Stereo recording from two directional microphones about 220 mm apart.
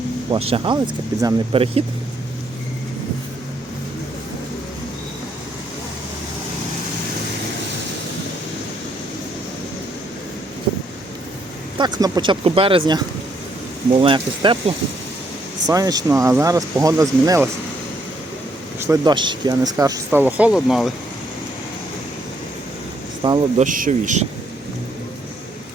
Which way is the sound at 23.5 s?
35° right (ahead or behind).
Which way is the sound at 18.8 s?
15° right (ahead or behind).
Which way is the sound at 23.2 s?
25° right (ahead or behind).